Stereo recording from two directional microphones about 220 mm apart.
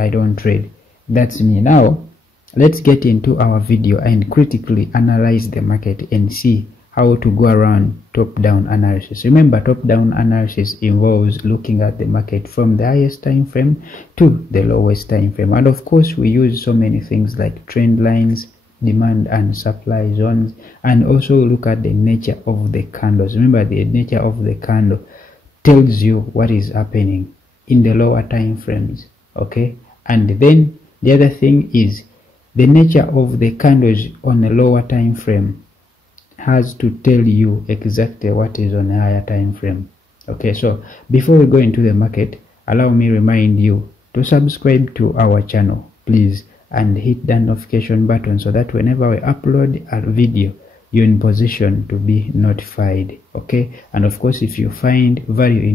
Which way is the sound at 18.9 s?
40° left (ahead or behind).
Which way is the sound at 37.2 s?
35° left (ahead or behind).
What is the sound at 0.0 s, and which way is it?
Speech, 40° left (ahead or behind).